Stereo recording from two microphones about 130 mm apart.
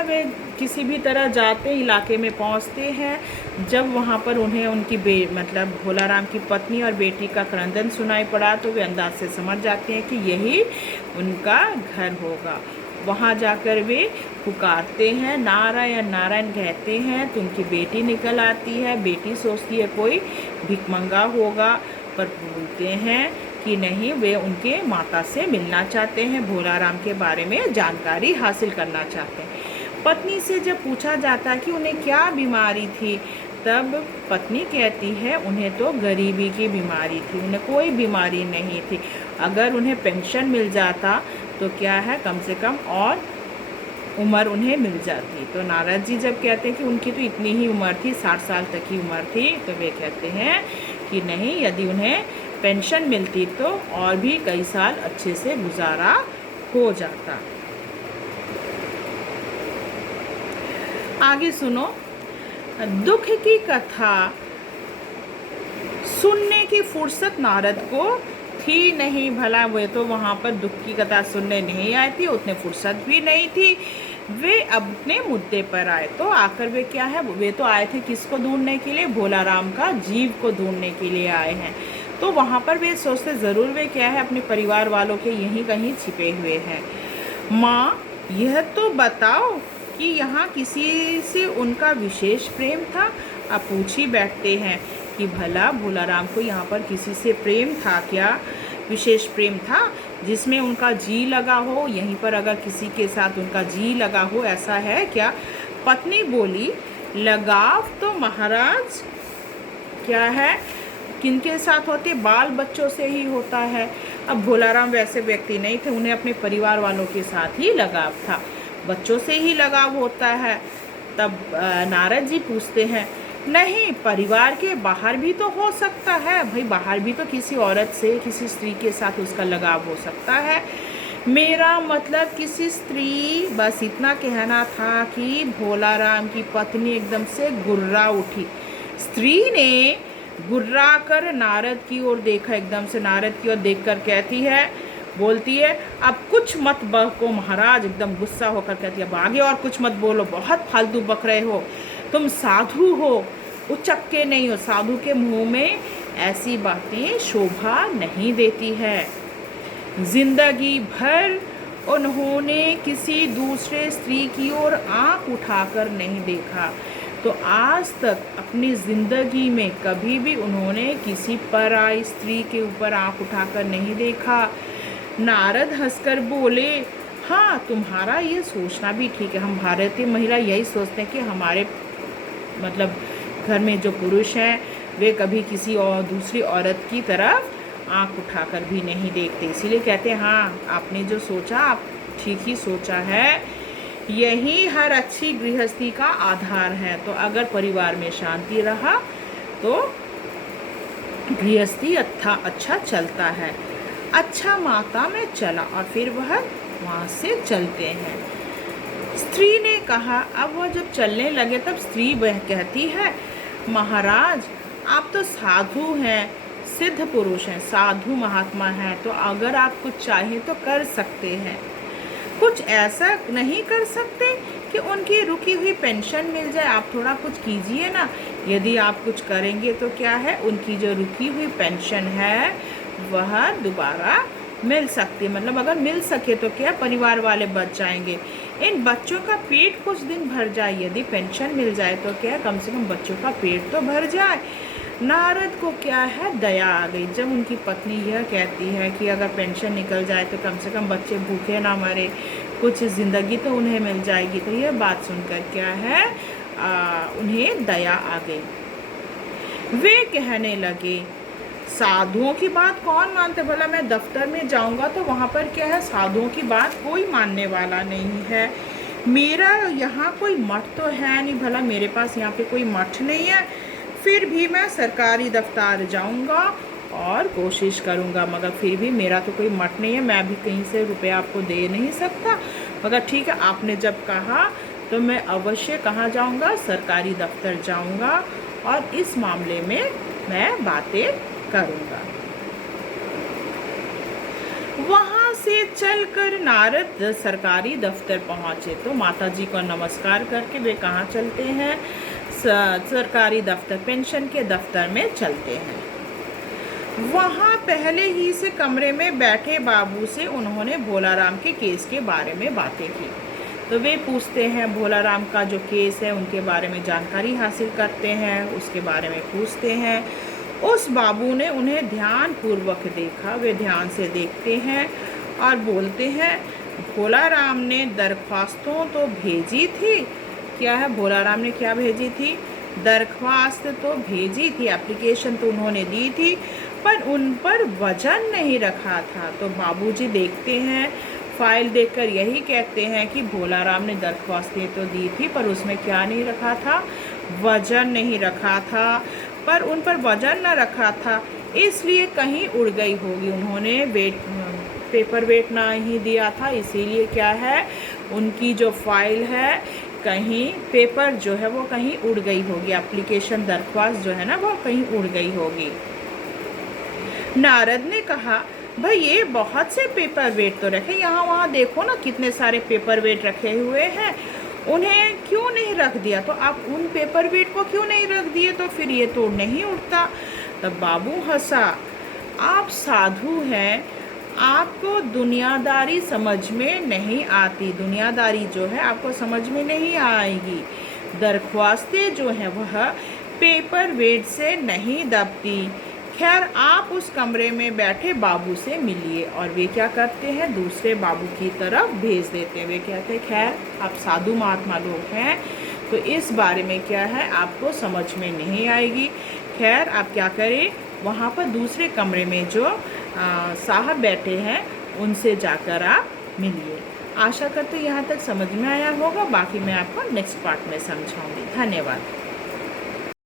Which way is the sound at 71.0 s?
35° right (ahead or behind).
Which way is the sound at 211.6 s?
35° right (ahead or behind).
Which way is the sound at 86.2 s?
30° right (ahead or behind).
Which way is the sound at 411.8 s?
35° right (ahead or behind).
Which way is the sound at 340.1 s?
35° right (ahead or behind).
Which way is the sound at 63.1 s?
35° right (ahead or behind).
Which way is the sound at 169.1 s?
35° right (ahead or behind).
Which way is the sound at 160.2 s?
35° right (ahead or behind).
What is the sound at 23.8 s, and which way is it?
Speech, 35° right (ahead or behind).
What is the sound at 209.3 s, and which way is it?
A woman's voice, 35° right (ahead or behind).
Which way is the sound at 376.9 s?
35° right (ahead or behind).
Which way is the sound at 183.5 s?
35° right (ahead or behind).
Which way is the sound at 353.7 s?
40° right (ahead or behind).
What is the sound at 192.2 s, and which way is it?
A woman's voice, 30° right (ahead or behind).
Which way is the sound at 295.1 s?
35° right (ahead or behind).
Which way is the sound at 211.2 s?
35° right (ahead or behind).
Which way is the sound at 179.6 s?
35° right (ahead or behind).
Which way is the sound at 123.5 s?
35° right (ahead or behind).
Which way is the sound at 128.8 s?
40° right (ahead or behind).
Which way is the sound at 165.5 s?
35° right (ahead or behind).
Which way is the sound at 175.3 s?
35° right (ahead or behind).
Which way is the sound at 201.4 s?
35° right (ahead or behind).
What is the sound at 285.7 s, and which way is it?
Speech, 35° right (ahead or behind).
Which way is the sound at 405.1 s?
35° right (ahead or behind).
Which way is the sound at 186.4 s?
35° right (ahead or behind).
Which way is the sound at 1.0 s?
40° right (ahead or behind).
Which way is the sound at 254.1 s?
35° right (ahead or behind).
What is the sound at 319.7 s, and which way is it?
A woman's voice, 30° right (ahead or behind).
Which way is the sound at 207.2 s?
35° right (ahead or behind).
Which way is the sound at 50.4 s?
35° right (ahead or behind).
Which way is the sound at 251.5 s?
35° right (ahead or behind).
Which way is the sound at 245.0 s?
35° right (ahead or behind).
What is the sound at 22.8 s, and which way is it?
Speech, 35° right (ahead or behind).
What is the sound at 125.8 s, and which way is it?
Speech, 35° right (ahead or behind).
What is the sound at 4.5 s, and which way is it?
Speech, 35° right (ahead or behind).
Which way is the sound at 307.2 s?
35° right (ahead or behind).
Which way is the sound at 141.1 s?
35° right (ahead or behind).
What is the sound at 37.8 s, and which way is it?
Speech, 35° right (ahead or behind).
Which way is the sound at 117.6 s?
40° right (ahead or behind).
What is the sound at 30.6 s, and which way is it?
Speech, 35° right (ahead or behind).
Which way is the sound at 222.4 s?
35° right (ahead or behind).